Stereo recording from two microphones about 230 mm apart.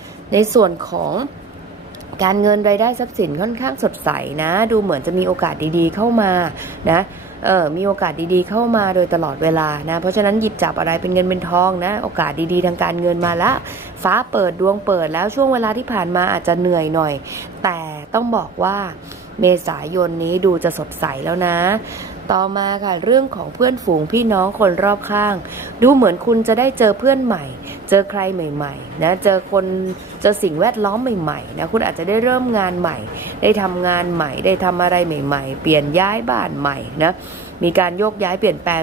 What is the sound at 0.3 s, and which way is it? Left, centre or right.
A woman's voice, centre.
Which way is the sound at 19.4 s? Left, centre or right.
Centre.